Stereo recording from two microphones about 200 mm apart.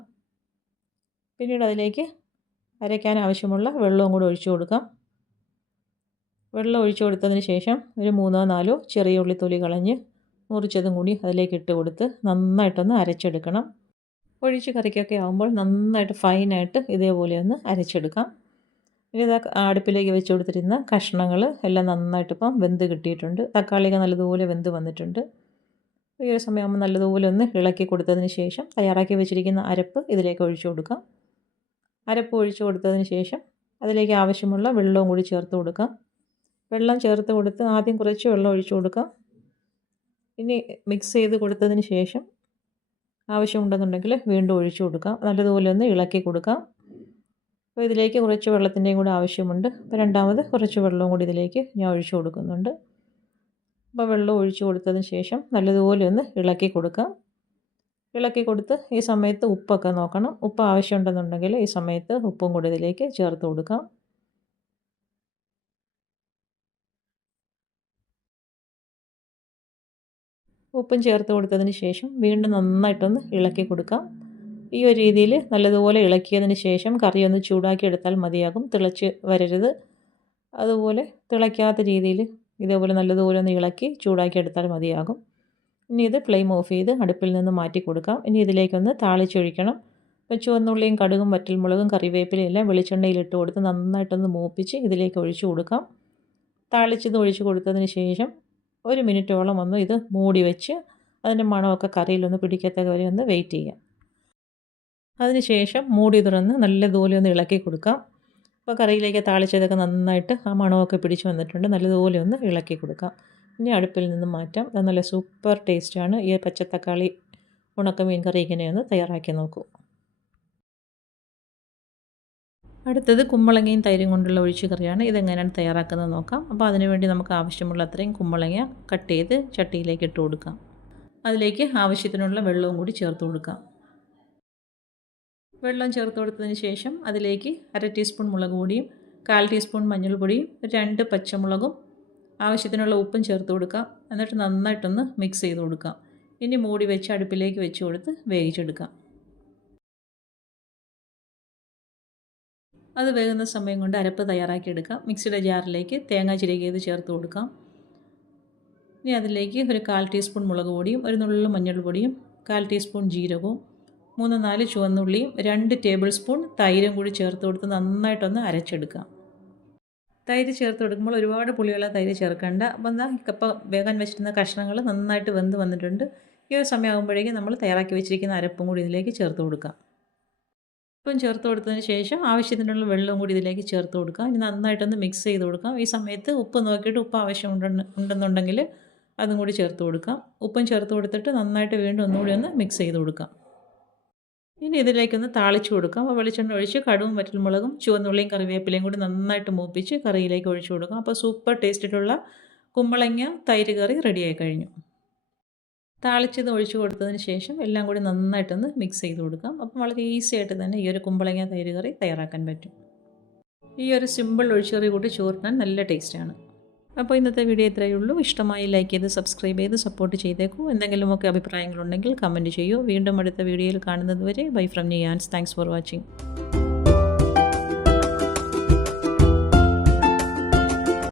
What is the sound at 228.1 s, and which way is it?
Music, 15° left (ahead or behind).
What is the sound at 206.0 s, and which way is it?
Speech, 55° left (ahead or behind).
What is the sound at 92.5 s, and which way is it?
Speech, 30° left (ahead or behind).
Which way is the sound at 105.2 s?
40° left (ahead or behind).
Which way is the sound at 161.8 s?
55° left (ahead or behind).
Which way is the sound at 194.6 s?
55° left (ahead or behind).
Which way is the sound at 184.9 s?
50° left (ahead or behind).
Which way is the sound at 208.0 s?
50° left (ahead or behind).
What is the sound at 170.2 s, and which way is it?
Speech, 45° left (ahead or behind).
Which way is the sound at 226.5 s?
Centre (ahead or behind).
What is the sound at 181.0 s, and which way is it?
Speech, 50° left (ahead or behind).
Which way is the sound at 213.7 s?
50° left (ahead or behind).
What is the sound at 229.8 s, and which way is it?
Music, centre (ahead or behind).